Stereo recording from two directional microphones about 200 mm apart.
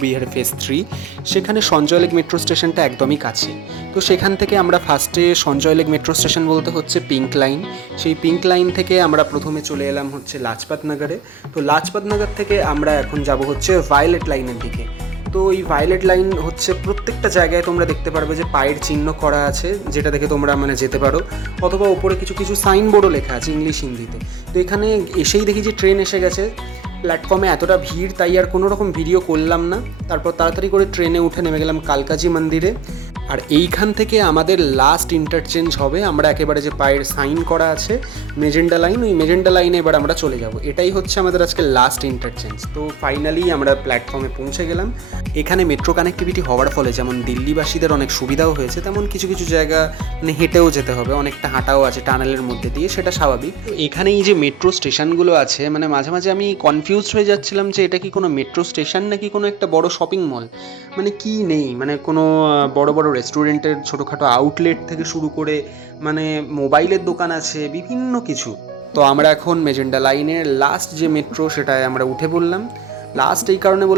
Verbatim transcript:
Bihar phase three, সেখানে Sanjay lake metro স্টেশনটা একদমই কাছে। তো সেখান থেকে আমরা ফার্স্টে সঞ্জয় লেক মেট্রো স্টেশন বলতে হচ্ছে পিঙ্ক লাইন, সেই পিঙ্ক লাইন থেকে আমরা প্রথমে চলে এলাম হচ্ছে লাজপাত নগরে। তো লাজপাত নগর থেকে আমরা এখন যাব হচ্ছে ভায়োলেট লাইনের দিকে। তো এই ভায়োলেট লাইন হচ্ছে প্রত্যেকটা জায়গায় তোমরা দেখতে পারবে যে পায়ের চিহ্ন করা আছে, যেটা দেখে তোমরা মানে যেতে পারো, অথবা ওপরে কিছু কিছু সাইনবোর্ডও লেখা আছে ইংলিশ হিন্দিতে। তো এখানে এসেই দেখি যে ট্রেন এসে গেছে, প্ল্যাটফর্মে এতটা ভিড় তাই আর কোনো রকম ভিডিও করলাম না। তারপর তাড়াতাড়ি করে ট্রেনে উঠে নেমে গেলাম কালকাজি মন্দিরে। আর এইখান থেকে আমাদের লাস্ট ইন্টারচেঞ্জ হবে, আমরা একেবারে যে পায়ের সাইন করা আছে মেজেন্ডা লাইন, ওই মেজেন্ডা লাইনে এবার আমরা চলে যাব। এটাই হচ্ছে আমাদের আজকে লাস্ট ইন্টারচেঞ্জ। তো ফাইনালি আমরা প্ল্যাটফর্মে পৌঁছে গেলাম। এখানে মেট্রো কানেক্টিভিটি হওয়ার ফলে যেমন দিল্লিবাসীদের অনেক সুবিধাও হয়েছে, তেমন কিছু কিছু জায়গা মানে হেঁটেও যেতে হবে, অনেকটা হাঁটাও আছে টানেলের মধ্যে দিয়ে, সেটা স্বাভাবিক। তো এখানে এই যে মেট্রো স্টেশনগুলো আছে, মানে মাঝে মাঝে আমি কনফিউজড হয়ে যাচ্ছিলাম যে এটা কি কোনো মেট্রো স্টেশন নাকি কোনো একটা বড় শপিং মল, মানে কি নেই, মানে কোনো বড় বড় রেস্টুরেন্টের ছোটোখাটো আউটলেট থেকে শুরু করে মানে মোবাইলের দোকান আছে, বিভিন্ন কিছু। তো আমরা এখন মেজেন্ডা লাইনের লাস্ট যে মেট্রো সেটায় আমরা উঠে পড়লাম। লাস্ট এই কারণে বললাম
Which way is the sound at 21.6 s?
5° right (ahead or behind).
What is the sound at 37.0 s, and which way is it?
Speech, 25° right (ahead or behind).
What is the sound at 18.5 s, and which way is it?
Speech, 20° right (ahead or behind).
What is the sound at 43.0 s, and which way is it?
Speech, 15° right (ahead or behind).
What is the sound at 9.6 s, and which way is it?
Speech, 15° right (ahead or behind).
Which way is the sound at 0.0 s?
45° right (ahead or behind).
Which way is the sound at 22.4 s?
25° right (ahead or behind).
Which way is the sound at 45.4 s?
35° right (ahead or behind).